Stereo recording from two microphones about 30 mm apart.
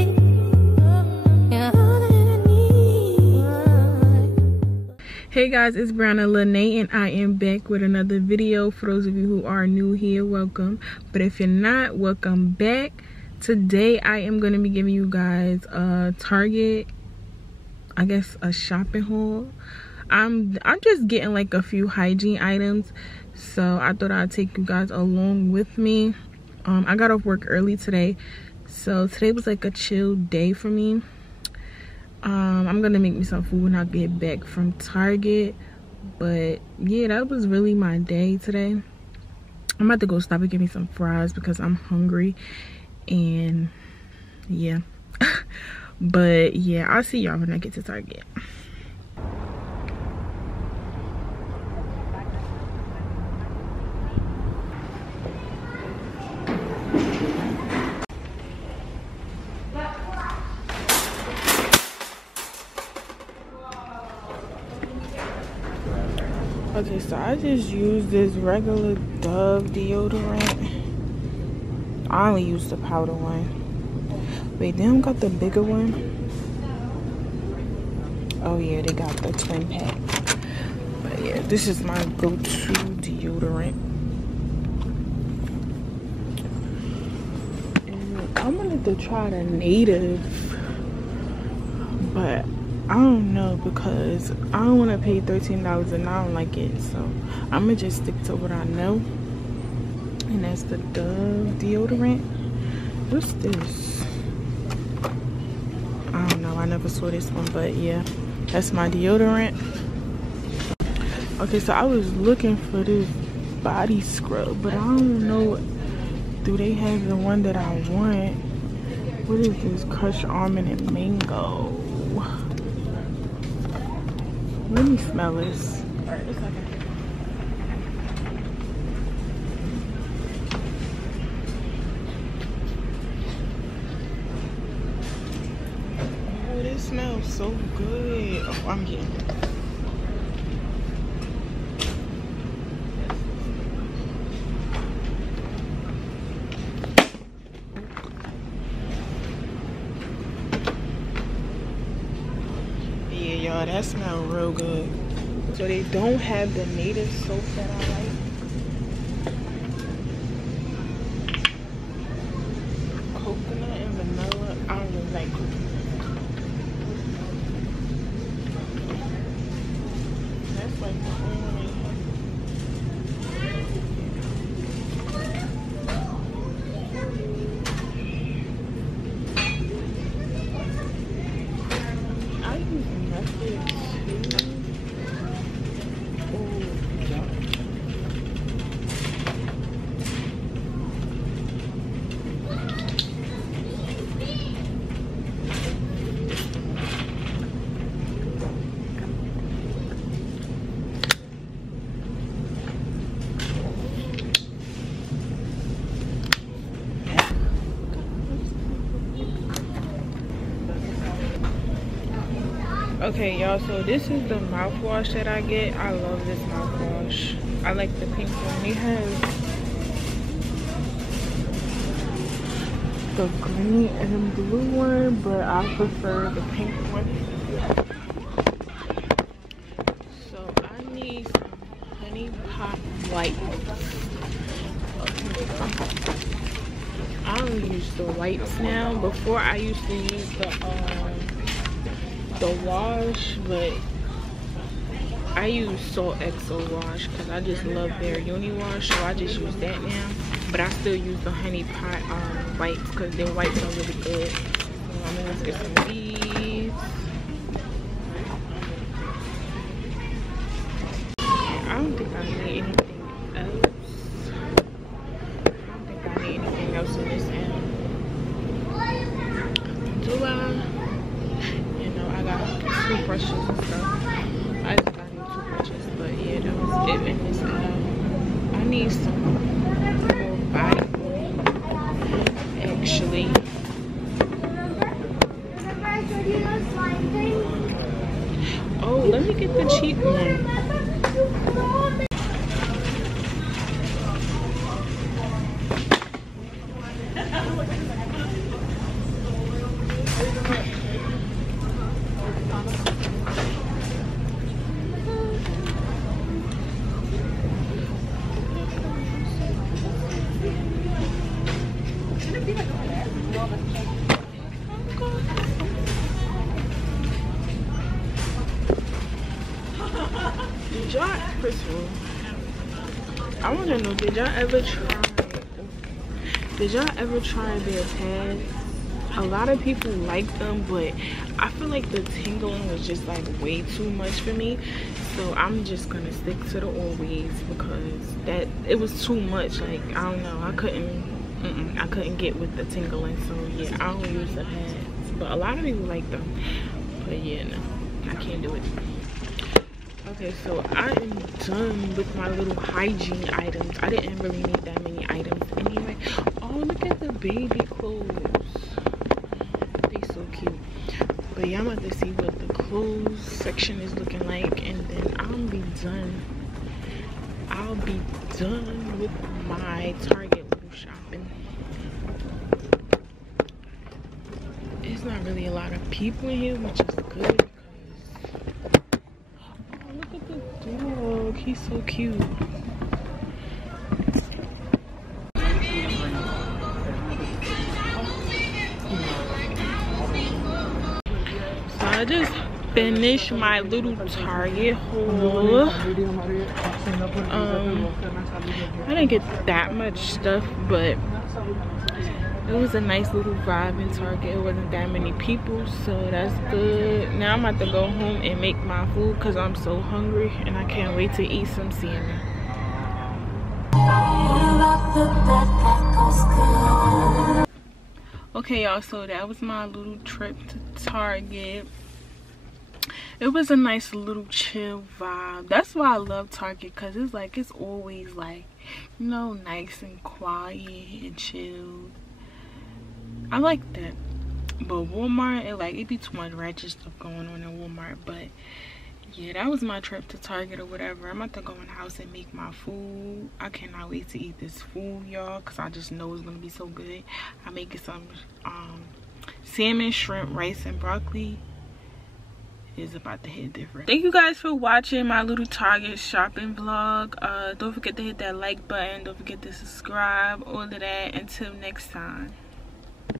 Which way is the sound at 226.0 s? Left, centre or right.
Centre.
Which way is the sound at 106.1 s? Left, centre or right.
Centre.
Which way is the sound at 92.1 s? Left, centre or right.
Right.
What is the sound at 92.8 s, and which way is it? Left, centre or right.
Speech, right.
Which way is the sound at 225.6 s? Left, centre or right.
Centre.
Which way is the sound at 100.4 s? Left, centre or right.
Centre.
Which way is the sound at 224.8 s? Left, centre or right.
Right.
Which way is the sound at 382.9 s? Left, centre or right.
Centre.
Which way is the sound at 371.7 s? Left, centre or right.
Centre.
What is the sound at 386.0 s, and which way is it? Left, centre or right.
Music, centre.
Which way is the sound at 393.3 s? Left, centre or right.
Centre.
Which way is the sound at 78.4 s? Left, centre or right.
Right.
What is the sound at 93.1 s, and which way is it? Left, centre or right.
A woman's voice, centre.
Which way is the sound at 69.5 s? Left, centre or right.
Centre.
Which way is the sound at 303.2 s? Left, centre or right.
Centre.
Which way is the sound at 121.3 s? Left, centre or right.
Right.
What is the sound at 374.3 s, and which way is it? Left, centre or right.
Vehicle, centre.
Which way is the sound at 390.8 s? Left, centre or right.
Centre.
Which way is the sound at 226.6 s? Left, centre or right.
Centre.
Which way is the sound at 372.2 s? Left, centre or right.
Centre.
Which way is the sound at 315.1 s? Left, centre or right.
Centre.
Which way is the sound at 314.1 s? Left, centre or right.
Right.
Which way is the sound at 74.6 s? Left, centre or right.
Right.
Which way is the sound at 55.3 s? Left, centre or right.
Centre.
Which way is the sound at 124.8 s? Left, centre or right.
Centre.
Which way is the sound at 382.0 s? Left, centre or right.
Centre.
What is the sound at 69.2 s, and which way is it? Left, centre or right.
Speech, centre.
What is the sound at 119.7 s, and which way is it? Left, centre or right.
Speech, right.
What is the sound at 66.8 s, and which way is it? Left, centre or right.
Speech, centre.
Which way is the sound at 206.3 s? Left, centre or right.
Centre.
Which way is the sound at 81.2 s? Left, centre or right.
Centre.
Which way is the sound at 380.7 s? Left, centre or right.
Centre.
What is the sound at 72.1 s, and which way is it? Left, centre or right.
A woman's voice, centre.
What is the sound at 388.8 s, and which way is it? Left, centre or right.
Vehicle, centre.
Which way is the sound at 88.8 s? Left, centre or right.
Right.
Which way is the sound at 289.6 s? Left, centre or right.
Centre.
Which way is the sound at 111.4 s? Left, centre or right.
Centre.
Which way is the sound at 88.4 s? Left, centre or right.
Centre.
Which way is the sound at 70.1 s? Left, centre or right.
Centre.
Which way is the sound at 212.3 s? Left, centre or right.
Centre.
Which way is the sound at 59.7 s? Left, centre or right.
Centre.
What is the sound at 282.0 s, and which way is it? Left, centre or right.
Fireworks, centre.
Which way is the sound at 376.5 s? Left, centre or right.
Centre.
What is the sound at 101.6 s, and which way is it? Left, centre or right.
A woman's voice, centre.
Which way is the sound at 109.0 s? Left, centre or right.
Right.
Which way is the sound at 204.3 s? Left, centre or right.
Centre.